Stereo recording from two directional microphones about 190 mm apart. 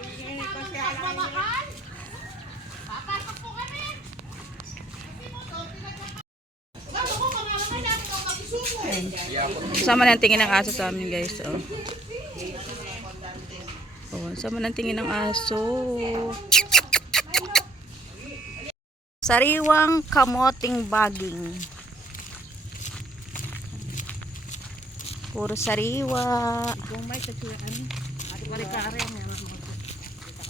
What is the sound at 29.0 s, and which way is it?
Speech, centre (ahead or behind).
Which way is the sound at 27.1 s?
40° left (ahead or behind).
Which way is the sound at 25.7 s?
10° left (ahead or behind).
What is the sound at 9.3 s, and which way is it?
Speech, 40° right (ahead or behind).